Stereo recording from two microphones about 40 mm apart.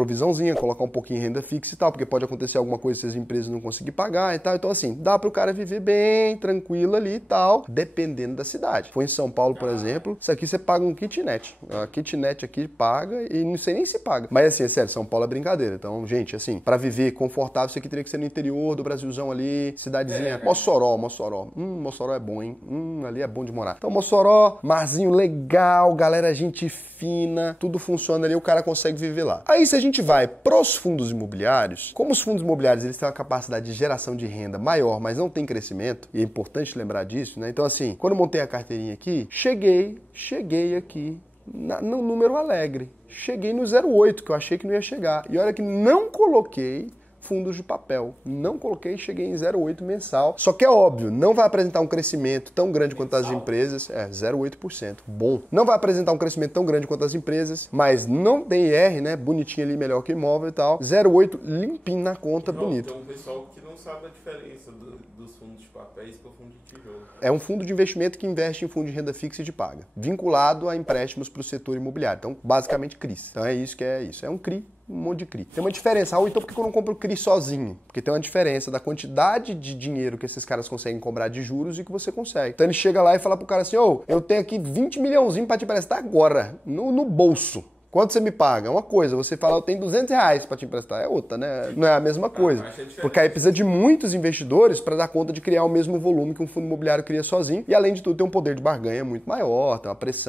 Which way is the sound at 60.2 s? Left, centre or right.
Left.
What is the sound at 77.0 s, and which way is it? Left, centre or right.
Speech, left.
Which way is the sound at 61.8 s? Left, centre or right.
Left.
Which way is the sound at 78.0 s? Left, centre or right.
Left.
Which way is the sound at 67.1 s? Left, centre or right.
Left.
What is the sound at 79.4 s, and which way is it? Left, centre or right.
Speech, left.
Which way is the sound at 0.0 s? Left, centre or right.
Left.